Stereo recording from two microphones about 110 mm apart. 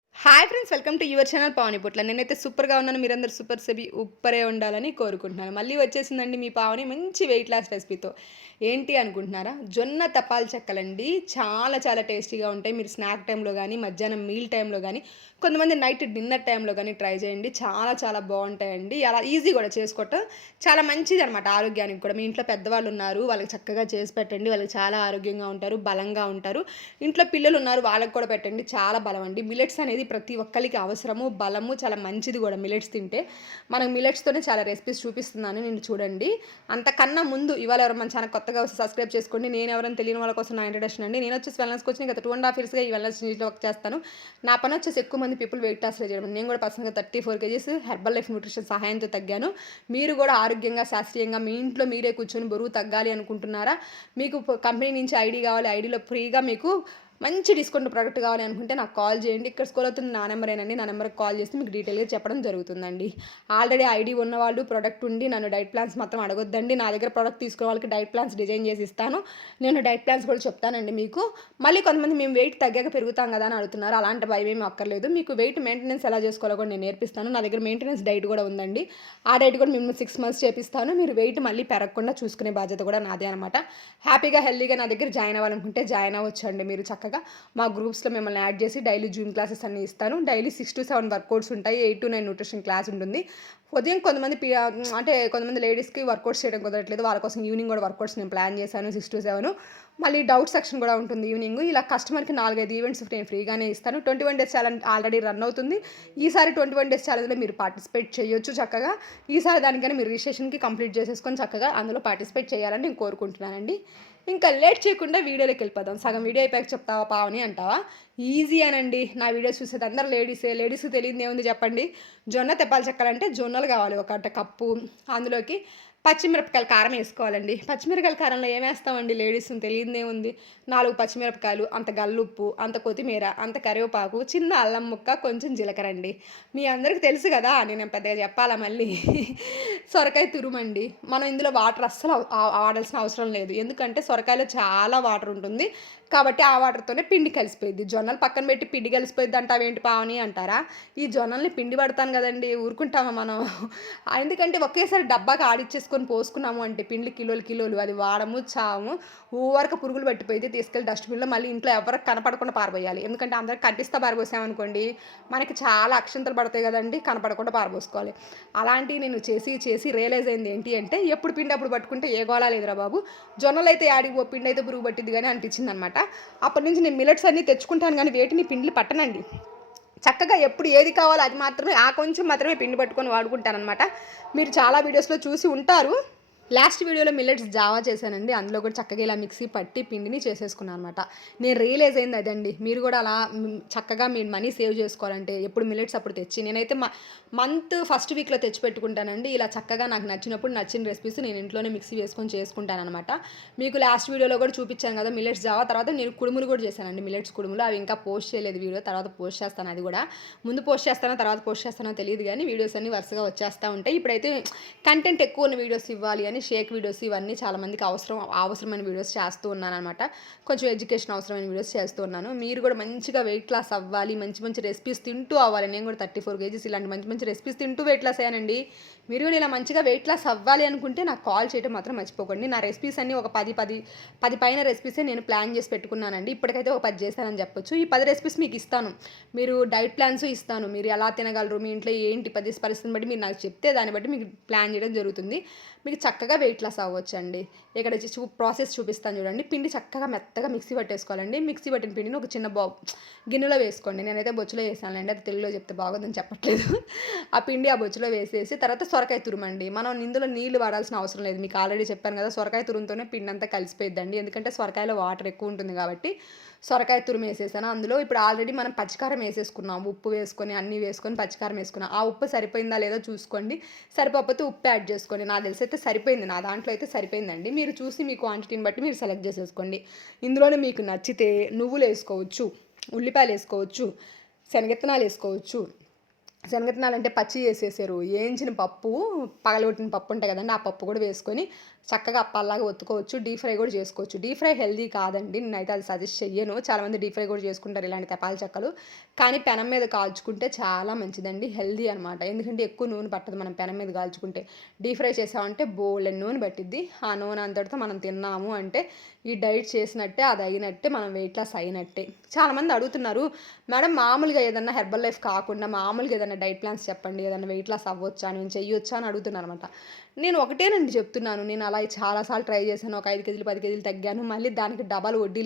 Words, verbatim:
Hi friends, welcome to your channel Pavani పొట్ల. నేనైతే సూపర్గా ఉన్నాను. మీరందరూ సూపర్ సెబీ ఉప్పరే ఉండాలని కోరుకుంటున్నాను. మళ్ళీ వచ్చేసిందండి మీ పావని మంచి వెయిట్ లాస్ రెసిపీతో. ఏంటి అనుకుంటున్నారా? జొన్న తపాల్ చెక్కలండి. చాలా చాలా టేస్టీగా ఉంటాయి. మీరు స్నాక్ టైంలో కానీ, మధ్యాహ్నం మీల్ టైంలో కానీ, కొంతమంది నైట్ డిన్నర్ టైంలో కానీ ట్రై చేయండి. చాలా చాలా బాగుంటాయండి. అలా ఈజీ కూడా చేసుకోవటం చాలా మంచిది అనమాట ఆరోగ్యానికి కూడా. మీ ఇంట్లో పెద్దవాళ్ళు ఉన్నారు, వాళ్ళకి చక్కగా చేసి పెట్టండి. వాళ్ళకి చాలా ఆరోగ్యంగా ఉంటారు, బలంగా ఉంటారు. ఇంట్లో పిల్లలు ఉన్నారు, వాళ్ళకి కూడా పెట్టండి. చాలా బలం అండి. మిలెట్స్ అనేది ప్రతి ఒక్కరికి అవసరము, బలము, చాలా మంచిది కూడా మిలెట్స్ తింటే. మనకు మిలెట్స్తోనే చాలా రెసిపీస్ చూపిస్తున్నాను నేను, చూడండి. అంతకన్నా ముందు ఇవాళ ఎవరు మన ఛానల్ కొత్తగా వస్తే సబ్స్క్రైబ్ చేసుకోండి. నేను ఎవరైనా తెలియని వాళ్ళ కోసం నా ఇంట్రడక్షన్ అండి. నేను వచ్చేసి వెల్నెస్ కోచింగ్ గత టూ అండ్ హాఫ్ ఇయర్స్గా ఈ వెల్నెస్ నీట్లో వర్క్ చేస్తాను. నా పని వచ్చేసి ఎక్కువ మంది పీపుల్ వెయిట్ లాస్ చేయడం. నేను కూడా పర్సనల్గా thirty four kgs herbal life nutrition సహాయంతో తగ్గాను. మీరు కూడా ఆరోగ్యంగా, శాస్త్రీయంగా మీ ఇంట్లో మీరే కూర్చొని బరువు తగ్గాలి అనుకుంటున్నారా? మీకు కంపెనీ నుంచి ఐడి కావాలి, ఐడిలో ఫ్రీగా మీకు మంచి డిస్కౌంట్ ప్రోడక్ట్ కావాలి అనుకుంటే నాకు కాల్ చేయండి. ఇక్కడ స్కూల్ అవుతుంది నా నెంబరేనండి. నా నెంబర్కి కాల్ చేసి మీకు డీటెయిల్గా చెప్పడం జరుగుతుందండి. ఆల్రెడీ ఐడి ఉన్నవాళ్ళు, ప్రోడక్ట్ ఉండి నన్ను డైట్ ప్లాన్స్ మాత్రం అడగొద్దండి. నా దగ్గర ప్రోడక్ట్ తీసుకునే వాళ్ళకి డైట్ ప్లాన్స్ డిజైన్ చేసి ఇస్తాను. నేను డైట్ ప్లాన్స్ కూడా చెప్తానండి మీకు. మళ్ళీ కొంతమంది మేము వెయిట్ తగ్గాక పెరుగుతాం కదా అని అడుగుతున్నారు. అలాంటి భయం ఏమీ అక్కర్లేదు. మీకు వెయిట్ మెయింటెనెన్స్ ఎలా చేసుకోవాలో కూడా నేను నేర్పిస్తాను. నా దగ్గర మెయింటెనెన్స్ డైట్ కూడా ఉందండి. ఆ డైట్ కూడా మేము సిక్స్ మంత్స్ చేపిస్తాను. మీరు వెయిట్ మళ్ళీ పెరగకుండా చూసుకునే బాధ్యత కూడా నాదే అనమాట. హ్యాపీగా హెల్దీగా నా దగ్గర జాయిన్ అవ్వాలనుకుంటే జాయిన్ అవ్వచ్చండి. మీరు చక్కగా మా గ్రూప్స్లో మిమ్మల్ని యాడ్ చేసి డైలీ జూమ్ క్లాసెస్ అన్నీ ఇస్తాను. Daily six to seven workouts ఉంటాయి. Eight to nine nutrition class ఉంటుంది. ఉదయం కొంతమంది అంటే కొంతమంది లేడీస్కి వర్కౌట్స్ చేయడం కుదరట్లేదు, వాళ్ళ కోసం ఈవినింగ్ కూడా వర్కౌట్స్ నేను ప్లాన్ చేశాను సిక్స్ టు సెవెన్. మళ్ళీ డౌట్ సెక్షన్ కూడా ఉంటుంది ఈవినింగ్. ఇలా కస్టమర్కి నాలుగైదు ఈవెంట్స్ నేను ఫ్రీగానే ఇస్తాను. Twenty one days challenge already run అవుతుంది. ఈసారి ట్వంటీ వన్ డేస్ ఛాలెంజ్లో మీరు పార్టిసిపేట్ చేయొచ్చు చక్కగా. ఈసారి దానికైనా మీరు రిజిస్ట్రేషన్కి కంప్లీట్ చేసేసుకొని చక్కగా అందులో పార్టిసిపేట్ చేయాలని నేను కోరుకుంటున్నానండి. ఇంకా లేట్ చేయకుండా వీడియోలోకి వెళ్ళిపోదాం. సగం వీడియో అయిపోయాక చెప్తావా పావని అంటావా? ఈజీ అనండి. నా వీడియోస్ చూసేది అందరూ లేడీసే. లేడీస్కి తెలియదు ఏముంది చెప్పండి. జొన్న తెప్పాలు చెక్కాలంటే జొన్నలు కావాలి ఒక కప్పు. అందులోకి పచ్చిమిరపకాయలు కారం వేసుకోవాలండి. పచ్చిమిరపకాయల కారంలో ఏం వేస్తామండి లేడీస్ తెలియదు ఏముంది. నాలుగు పచ్చిమిరపకాయలు, అంత గల్లుప్పు, అంత కొత్తిమీర, అంత కరివేపాకు, చిన్న అల్లం ముక్క, కొంచెం జీలకర్ర అండి. మీ అందరికీ తెలుసు కదా, నేను పెద్దగా చెప్పాలా మళ్ళీ. సొరకాయ తురుమండి. మనం ఇందులో వాటర్ అస్సలు వాడాల్సిన అవసరం లేదు, ఎందుకంటే సొరకాయలో చాలా వాటర్ ఉంటుంది కాబట్టి ఆ వాటర్తోనే పిండి కలిసిపోయింది. జొన్నలు పక్కన పెట్టి పిండి కలిసిపోయింది అంటావేంటి పావని అంటారా? ఈ జొన్నల్ని పిండి పడతాను కదండి, ఊరుకుంటామా మనం? ఎందుకంటే ఒకేసారి డబ్బాకి ఆడిచ్చేసుకొని పోసుకున్నాము అంటే పిండి కిలోలు కిలోలు అది వాడము చాము ఊవరకు పురుగులు పట్టిపోయింది. తీసుకెళ్ళి డస్ట్బిన్లో మళ్ళీ ఇంట్లో ఎవరికి కనపడకుండా పారబోయాలి. ఎందుకంటే అందరికి కట్టిస్తా పారబోసామనుకోండి మనకి చాలా అక్షంతలు పడతాయి కదండి, కనపడకుండా పారబోసుకోవాలి. అలాంటివి నేను చేసి చేసి రియలైజ్ అయింది ఏంటి అంటే, ఎప్పుడు పిండి అప్పుడు పట్టుకుంటే ఏ గోళా లేదురా బాబు. జొన్నలు అయితే ఆడికి పో, పిండి అయితే పురుగు పట్టింది కానీ అనిపించింది అనమాట. అప్పటి నుంచి నేను మిలెట్స్ అన్నీ తెచ్చుకుంటాను కానీ వేటిని పిండిలు పట్టనండి. చక్కగా ఎప్పుడు ఏది కావాలో అది మాత్రమే ఆ కొంచెం మాత్రమే పిండి పట్టుకొని వాడుకుంటానమాట. మీరు చాలా వీడియోస్లో చూసి ఉంటారు. లాస్ట్ వీడియోలో మిల్లెట్స్ జావా చేశానండి. అందులో కూడా చక్కగా ఇలా మిక్సీ పట్టి పిండిని చేసేసుకున్నాను అనమాట. నేను రియలైజ్ అయింది అదండి. మీరు కూడా అలా చక్కగా మీరు మనీ సేవ్ చేసుకోవాలంటే ఎప్పుడు మిల్లెట్స్ అప్పుడు తెచ్చి, నేనైతే మంత్ ఫస్ట్ వీక్లో తెచ్చి పెట్టుకుంటానండి. ఇలా చక్కగా నాకు నచ్చినప్పుడు నచ్చిన రెసిపీస్ నేను ఇంట్లోనే మిక్సీ వేసుకొని చేసుకుంటాను అనమాట. మీకు లాస్ట్ వీడియోలో కూడా చూపించాను కదా మిల్లెట్స్ జావా. తర్వాత నేను కుడుములు కూడా చేశానండి, మిల్లెట్స్ కుడుములు. అవి ఇంకా పోస్ట్ చేయలేదు వీడియో, తర్వాత పోస్ట్ చేస్తాను. అది కూడా ముందు పోస్ట్ చేస్తానో తర్వాత పోస్ట్ చేస్తానో తెలియదు, కానీ వీడియోస్ అన్నీ వరుసగా వచ్చేస్తూ ఉంటాయి. ఇప్పుడైతే కంటెంట్ ఎక్కువ ఉన్న వీడియోస్ ఇవ్వాలి అని షేక్ వీడియోస్ ఇవన్నీ చాలామందికి అవసరం అవసరమైన వీడియోస్ చేస్తూ ఉన్నాను అనమాట. కొంచెం ఎడ్యుకేషన్ అవసరమైన వీడియోస్ చేస్తూ ఉన్నాను. మీరు కూడా మంచిగా వెయిట్ లాస్ అవ్వాలి, మంచి మంచి రెసిపీస్ తింటూ అవ్వాలి. నేను కూడా థర్టీ ఫోర్ కేజీస్ ఇలాంటి మంచి మంచి రెసిపీస్ తింటూ వెయిట్ లాస్ అయ్యానండి. మీరు కూడా ఇలా మంచిగా వెయిట్ లాస్ అవ్వాలి అనుకుంటే నాకు కాల్ చేయడం మాత్రం మర్చిపోకండి. నా రెసిపీస్ అన్నీ ఒక పది పది పది పైన రెసిపీసే నేను ప్లాన్ చేసి పెట్టుకున్నానండి. ఇప్పటికైతే ఒక పది చేశానని చెప్పొచ్చు. ఈ పది రెసిపీస్ మీకు ఇస్తాను, మీరు డైట్ ప్లాన్స్ ఇస్తాను, మీరు ఎలా తినగలరు, మీ ఇంట్లో ఏంటి పది పరిస్థితిని బట్టి మీరు నాకు చెప్తే దాన్ని బట్టి మీకు ప్లాన్ చేయడం జరుగుతుంది. మీకు చక్కగా వెయిట్ లాస్ అవ్వచ్చు అండి. ఇక్కడ చూ ప్రాసెస్ చూపిస్తాను చూడండి. పిండి చక్కగా మెత్తగా మిక్సీ పట్టేసుకోవాలండి. మిక్సీ పట్టిన పిండిని ఒక చిన్న బా గిన్నెలో వేసుకోండి. నేనైతే బొచ్చులో వేసానండి, అది తెలుగులో చెప్తే బాగోదని చెప్పట్లేదు. ఆ పిండి ఆ బొచ్చులో వేసేసి తర్వాత సొరకాయ తురుమండి. మనం ఇందులో నీళ్లు వాడాల్సిన అవసరం లేదు. మీకు ఆల్రెడీ చెప్పాను కదా, సొరకాయ తురుముతోనే పిండి అంతా కలిసిపోయిద్దండి. ఎందుకంటే సొరకాయలో వాటర్ ఎక్కువ ఉంటుంది కాబట్టి సొరకాయ తురుము వేసేసాను. అందులో ఇప్పుడు ఆల్రెడీ మనం పచ్చికారం వేసేసుకున్నాం, ఉప్పు వేసుకొని అన్నీ వేసుకొని పచ్చికారం వేసుకున్నాం. ఆ ఉప్పు సరిపోయిందా లేదో చూసుకోండి. సరిపోకపోతే ఉప్పు యాడ్ చేసుకోండి. నాకు తెలిసి అయితే సరిపోయింది, నా దాంట్లో అయితే సరిపోయిందండి. మీరు చూసి మీ క్వాంటిటీని బట్టి మీరు సెలెక్ట్ చేసేసుకోండి. ఇందులోనే మీకు నచ్చితే నువ్వులు వేసుకోవచ్చు, ఉల్లిపాయలు వేసుకోవచ్చు, శనగెత్తనాలు వేసుకోవచ్చు. శనగెత్తనాలు అంటే పచ్చి వేసేసారు, వేయించిన పప్పు పగలగొట్టిన పప్పు ఉంటాయి కదండి, ఆ పప్పు కూడా వేసుకొని చక్కగా అప్పాలాగా ఒత్తుకోవచ్చు. డీప్ ఫ్రై కూడా చేసుకోవచ్చు. డీప్ ఫ్రై హెల్దీ కాదండి, నేనైతే అది సజెస్ట్ చెయ్యను. చాలామంది డీప్ ఫ్రై కూడా చేసుకుంటారు ఇలాంటి తెపాల చెక్కలు, కానీ పెనం మీద కాల్చుకుంటే చాలా మంచిదండి, హెల్దీ అనమాట. ఎందుకంటే ఎక్కువ నూనె పట్టదు మనం పెనం మీద కాల్చుకుంటే. డీప్ ఫ్రై చేసామంటే బోలెన్ నూనె పట్టిద్ది. ఆ నూనె అంతటితో మనం తిన్నాము అంటే ఈ డైట్ చేసినట్టే, అది అయినట్టే, మనం వెయిట్ లాస్ అయినట్టే. చాలామంది అడుగుతున్నారు, మేడం మామూలుగా ఏదన్నా హెర్బల్ లైఫ్ కాకుండా మామూలుగా ఏదైనా డైట్ ప్లాన్స్ చెప్పండి, ఏదైనా వెయిట్ లాస్ అవ్వచ్చా, నేను చెయ్యొచ్చా అని అడుగుతున్నాను అనమాట. నేను ఒకటేనండి చెప్తున్నాను, నేను అలా చాలాసార్లు ట్రై చేశాను. ఒక ఐదు కేజీలు పది కేజీలు తగ్గాను, మళ్ళీ దానికి డబల్ వడ్డీ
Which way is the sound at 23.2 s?
85° left.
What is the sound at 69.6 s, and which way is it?
A woman's voice, 50° left (ahead or behind).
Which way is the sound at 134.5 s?
60° left (ahead or behind).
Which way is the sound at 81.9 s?
45° left (ahead or behind).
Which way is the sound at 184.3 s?
35° left (ahead or behind).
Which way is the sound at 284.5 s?
50° left (ahead or behind).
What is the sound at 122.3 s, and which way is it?
A woman's voice, 80° left.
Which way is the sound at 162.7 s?
40° left (ahead or behind).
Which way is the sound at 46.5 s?
50° left (ahead or behind).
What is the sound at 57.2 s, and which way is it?
A woman's voice, 55° left (ahead or behind).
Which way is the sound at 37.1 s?
35° left (ahead or behind).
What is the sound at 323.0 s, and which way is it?
A woman's voice, 60° left (ahead or behind).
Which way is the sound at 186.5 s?
50° left (ahead or behind).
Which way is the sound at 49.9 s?
40° left (ahead or behind).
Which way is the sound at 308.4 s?
30° left (ahead or behind).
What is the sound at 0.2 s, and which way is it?
Speech, 90° left.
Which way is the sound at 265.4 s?
40° left (ahead or behind).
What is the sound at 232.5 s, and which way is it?
A woman's voice, 40° left (ahead or behind).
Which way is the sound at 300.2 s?
35° left (ahead or behind).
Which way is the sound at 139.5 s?
55° left (ahead or behind).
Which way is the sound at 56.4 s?
40° left (ahead or behind).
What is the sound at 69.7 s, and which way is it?
Speech, 70° left (ahead or behind).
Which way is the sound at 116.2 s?
50° left (ahead or behind).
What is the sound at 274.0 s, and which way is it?
A woman's voice, 50° left (ahead or behind).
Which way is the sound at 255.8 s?
45° left (ahead or behind).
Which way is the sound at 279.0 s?
45° left (ahead or behind).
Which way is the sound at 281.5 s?
40° left (ahead or behind).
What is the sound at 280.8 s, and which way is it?
Speech, 75° left (ahead or behind).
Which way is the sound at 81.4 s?
65° left (ahead or behind).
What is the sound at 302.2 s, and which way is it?
A woman's voice, 40° left (ahead or behind).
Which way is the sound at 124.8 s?
55° left (ahead or behind).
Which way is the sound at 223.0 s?
45° left (ahead or behind).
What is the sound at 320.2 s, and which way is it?
Speech, 60° left (ahead or behind).